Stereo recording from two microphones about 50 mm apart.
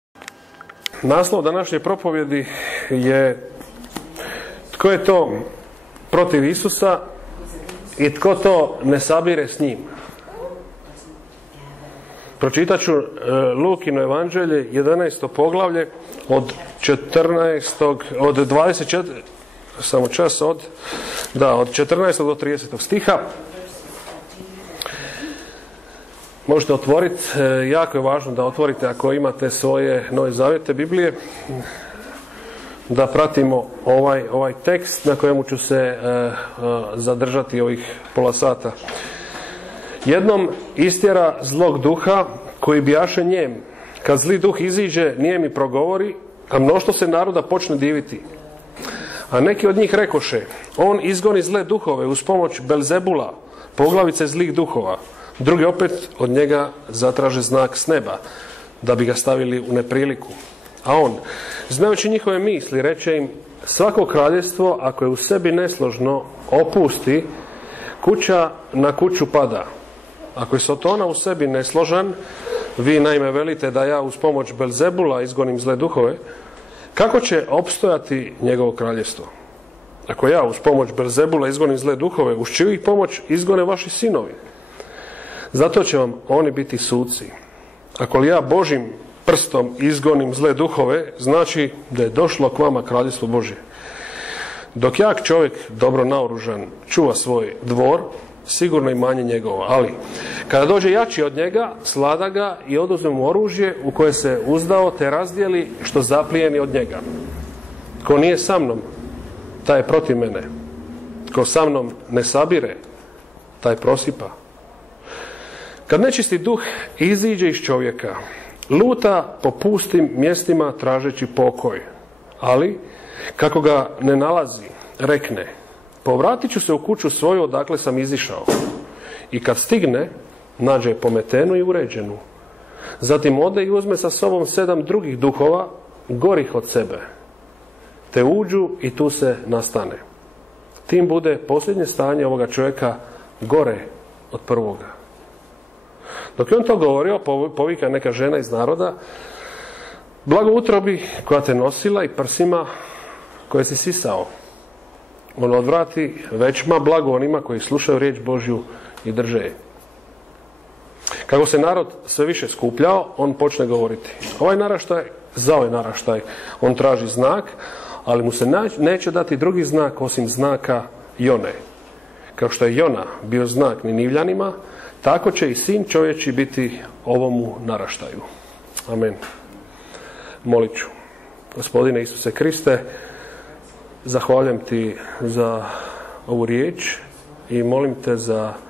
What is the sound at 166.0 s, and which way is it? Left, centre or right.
Speech, right.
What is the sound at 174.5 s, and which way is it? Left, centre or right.
A man's voice, right.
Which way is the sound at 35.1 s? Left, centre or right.
Right.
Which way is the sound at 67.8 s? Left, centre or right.
Right.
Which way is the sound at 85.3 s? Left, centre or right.
Right.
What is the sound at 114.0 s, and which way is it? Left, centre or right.
A man's voice, centre.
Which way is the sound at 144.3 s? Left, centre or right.
Right.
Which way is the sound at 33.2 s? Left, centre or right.
Right.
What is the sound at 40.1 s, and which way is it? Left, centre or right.
A man's voice, right.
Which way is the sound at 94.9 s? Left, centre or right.
Centre.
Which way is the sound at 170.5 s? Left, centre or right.
Right.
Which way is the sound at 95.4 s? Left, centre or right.
Centre.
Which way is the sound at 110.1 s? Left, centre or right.
Centre.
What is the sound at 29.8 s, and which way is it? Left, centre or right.
A man's voice, right.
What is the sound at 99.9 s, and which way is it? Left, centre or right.
A man's voice, centre.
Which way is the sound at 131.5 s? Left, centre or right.
Centre.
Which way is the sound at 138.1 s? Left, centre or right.
Right.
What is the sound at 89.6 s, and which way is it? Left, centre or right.
Speech, centre.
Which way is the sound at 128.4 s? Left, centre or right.
Right.